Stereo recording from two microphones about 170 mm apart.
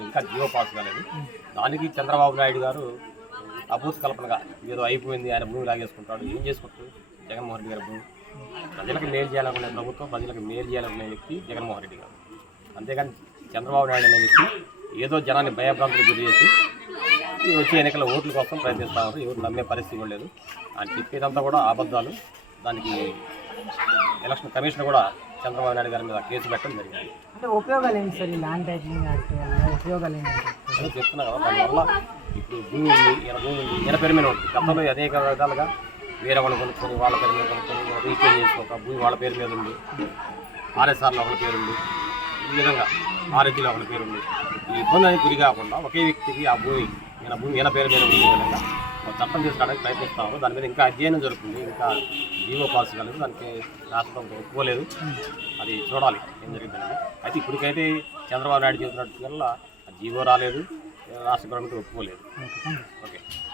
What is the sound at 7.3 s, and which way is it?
A man's voice, 25° right (ahead or behind).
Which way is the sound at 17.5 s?
20° right (ahead or behind).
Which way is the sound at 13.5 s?
25° right (ahead or behind).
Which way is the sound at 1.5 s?
25° right (ahead or behind).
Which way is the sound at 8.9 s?
20° right (ahead or behind).